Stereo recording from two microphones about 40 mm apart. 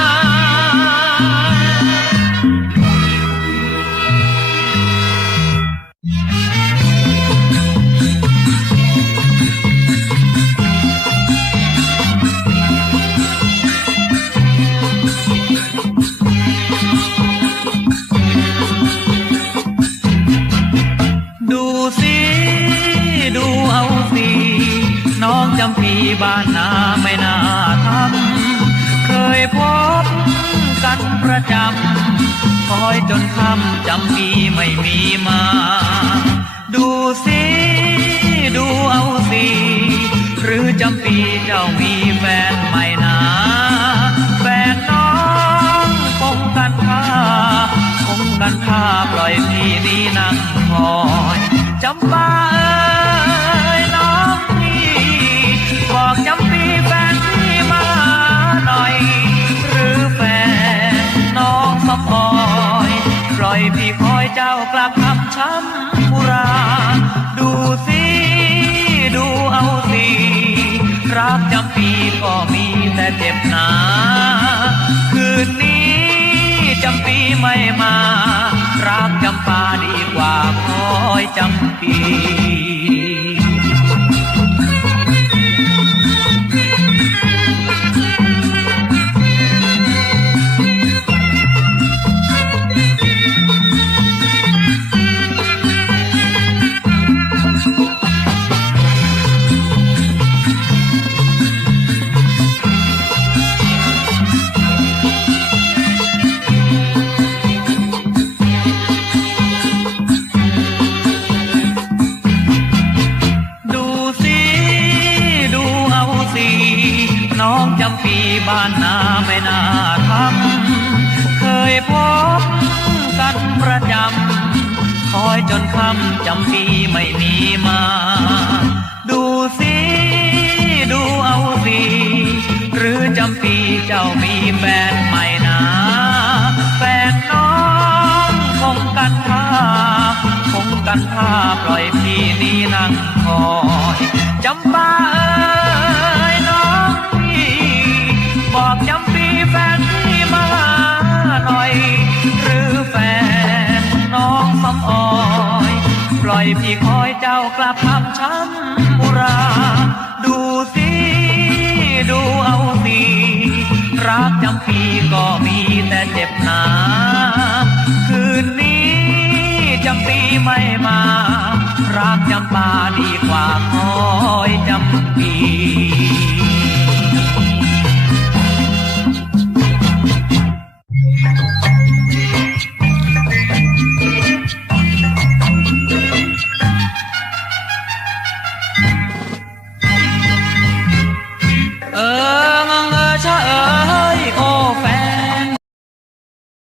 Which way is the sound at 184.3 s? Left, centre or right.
Centre.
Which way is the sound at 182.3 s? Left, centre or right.
Centre.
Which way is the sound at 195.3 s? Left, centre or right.
Centre.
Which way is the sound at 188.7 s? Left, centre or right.
Centre.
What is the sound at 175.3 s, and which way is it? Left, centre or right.
Music, left.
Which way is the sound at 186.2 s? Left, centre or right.
Centre.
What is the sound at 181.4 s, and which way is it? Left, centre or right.
Organ, centre.